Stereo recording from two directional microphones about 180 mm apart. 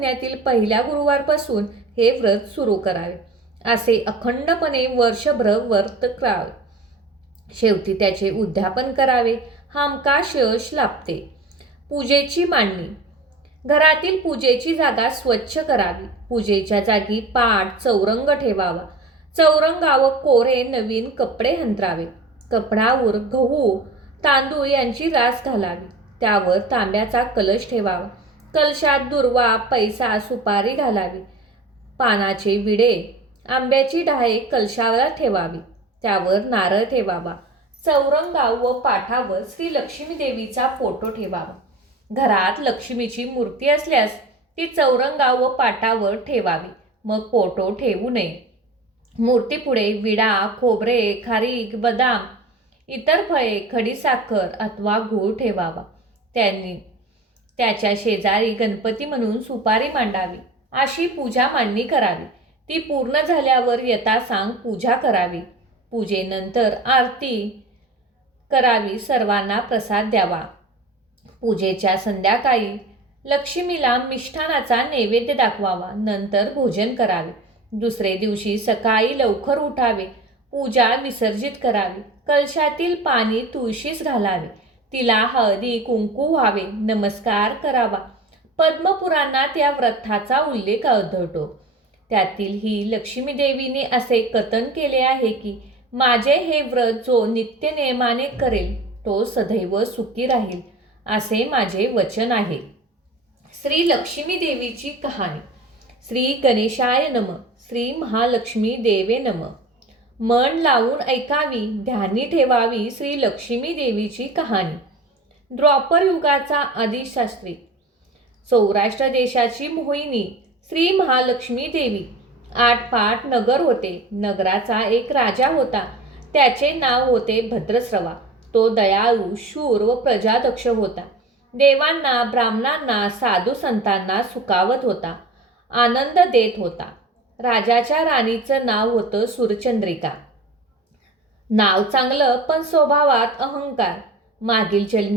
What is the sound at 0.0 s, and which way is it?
A woman's voice, 30° right (ahead or behind).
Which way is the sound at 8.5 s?
30° right (ahead or behind).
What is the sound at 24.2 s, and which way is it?
A woman's voice, 30° right (ahead or behind).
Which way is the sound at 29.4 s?
25° right (ahead or behind).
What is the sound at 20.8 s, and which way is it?
A woman's voice, 30° right (ahead or behind).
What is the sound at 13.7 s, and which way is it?
A woman's voice, 30° right (ahead or behind).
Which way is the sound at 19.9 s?
25° right (ahead or behind).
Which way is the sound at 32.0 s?
25° right (ahead or behind).